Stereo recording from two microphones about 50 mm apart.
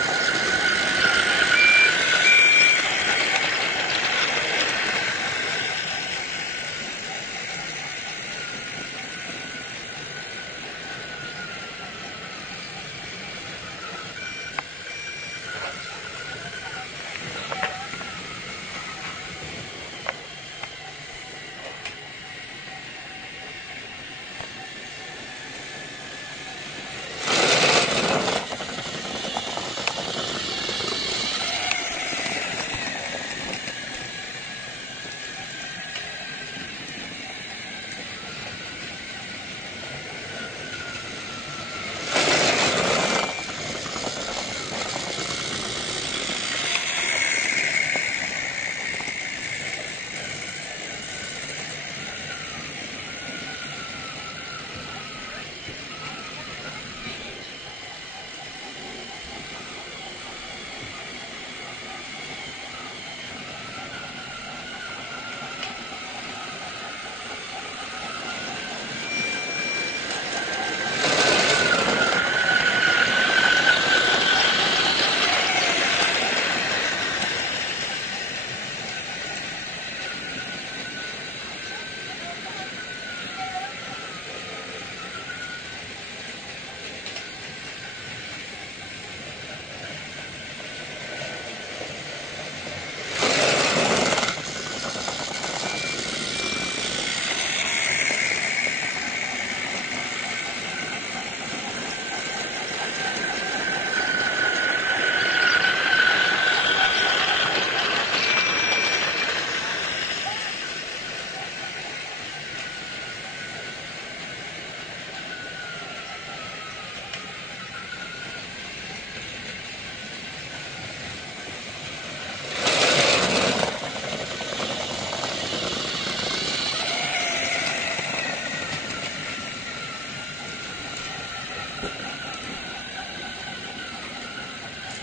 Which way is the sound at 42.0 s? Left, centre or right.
Centre.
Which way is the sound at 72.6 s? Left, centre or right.
Centre.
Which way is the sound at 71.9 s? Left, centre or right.
Right.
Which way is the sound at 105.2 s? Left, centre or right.
Right.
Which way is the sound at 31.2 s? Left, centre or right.
Centre.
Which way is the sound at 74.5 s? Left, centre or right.
Centre.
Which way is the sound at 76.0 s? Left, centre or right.
Left.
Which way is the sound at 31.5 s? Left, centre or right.
Left.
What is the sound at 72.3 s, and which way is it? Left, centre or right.
Vehicle, right.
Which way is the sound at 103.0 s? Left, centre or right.
Right.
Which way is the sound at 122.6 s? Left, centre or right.
Centre.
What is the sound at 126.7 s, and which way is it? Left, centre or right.
Vehicle, left.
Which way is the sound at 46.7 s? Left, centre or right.
Left.